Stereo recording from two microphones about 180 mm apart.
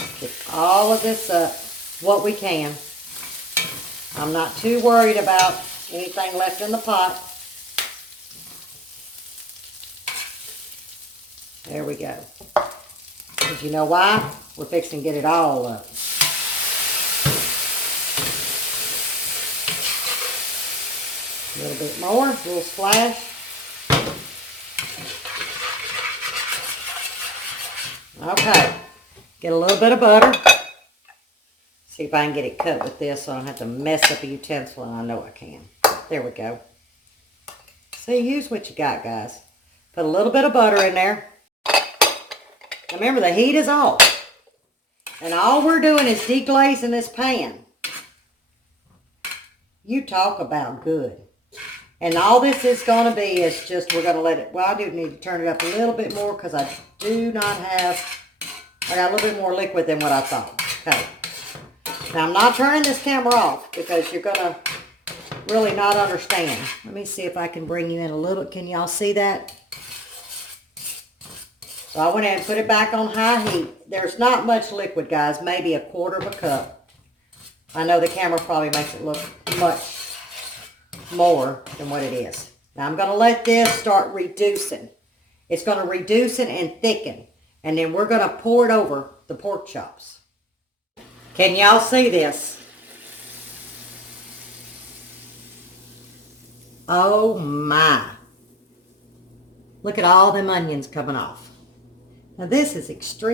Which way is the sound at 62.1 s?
Centre (ahead or behind).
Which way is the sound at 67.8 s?
20° left (ahead or behind).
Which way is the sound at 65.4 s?
5° left (ahead or behind).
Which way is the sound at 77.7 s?
5° left (ahead or behind).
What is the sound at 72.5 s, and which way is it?
Speech, centre (ahead or behind).